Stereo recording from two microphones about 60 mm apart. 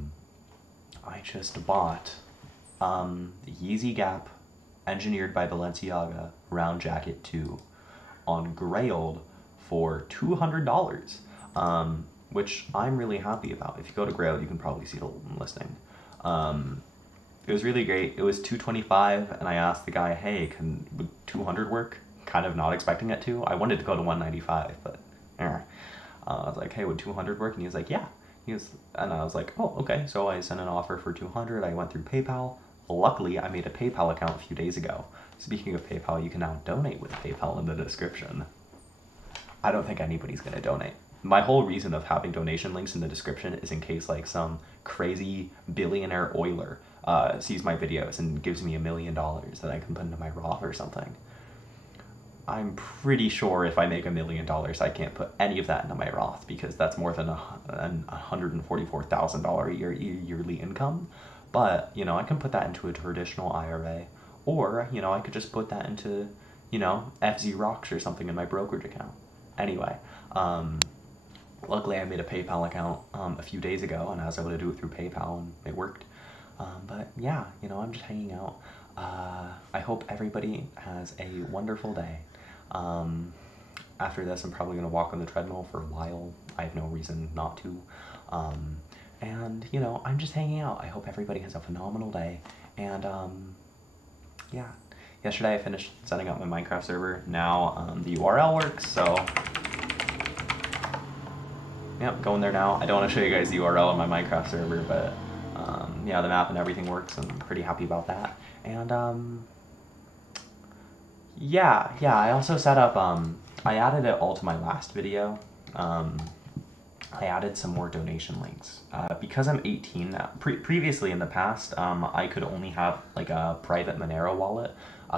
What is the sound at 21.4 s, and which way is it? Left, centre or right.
Speech, centre.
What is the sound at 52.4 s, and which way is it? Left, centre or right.
Speech, centre.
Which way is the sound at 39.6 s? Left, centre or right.
Centre.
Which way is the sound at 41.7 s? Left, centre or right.
Centre.